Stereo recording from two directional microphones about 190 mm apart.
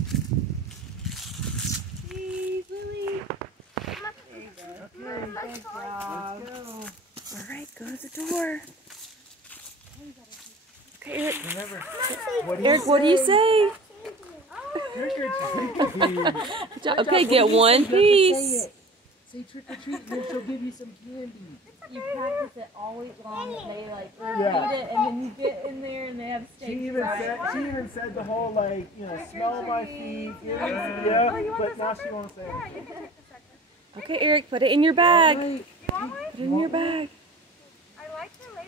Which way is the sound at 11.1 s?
10° right (ahead or behind).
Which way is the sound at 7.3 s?
10° left (ahead or behind).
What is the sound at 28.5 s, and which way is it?
Speech, 35° left (ahead or behind).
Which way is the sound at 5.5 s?
10° right (ahead or behind).